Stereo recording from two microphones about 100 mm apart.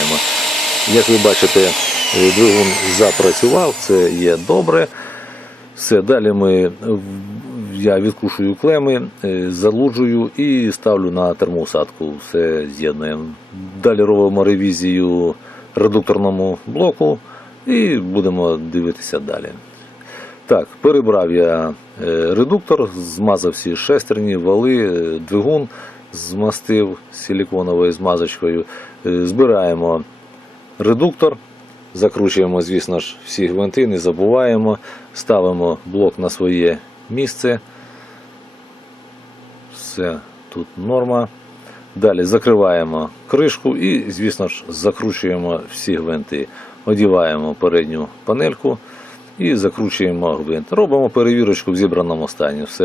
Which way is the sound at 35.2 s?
15° left (ahead or behind).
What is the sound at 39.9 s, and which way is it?
Speech, 15° left (ahead or behind).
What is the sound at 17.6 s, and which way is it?
Speech, 15° left (ahead or behind).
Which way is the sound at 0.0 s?
Centre (ahead or behind).